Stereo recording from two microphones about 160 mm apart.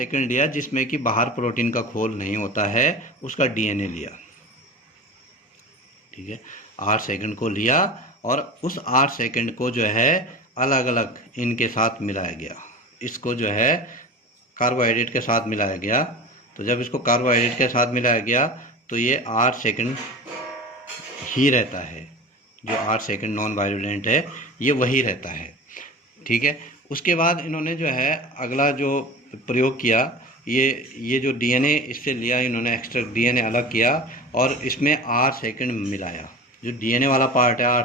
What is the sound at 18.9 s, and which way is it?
Speech, 50° left (ahead or behind).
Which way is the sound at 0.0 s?
55° left (ahead or behind).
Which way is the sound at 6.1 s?
50° left (ahead or behind).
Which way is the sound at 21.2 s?
55° left (ahead or behind).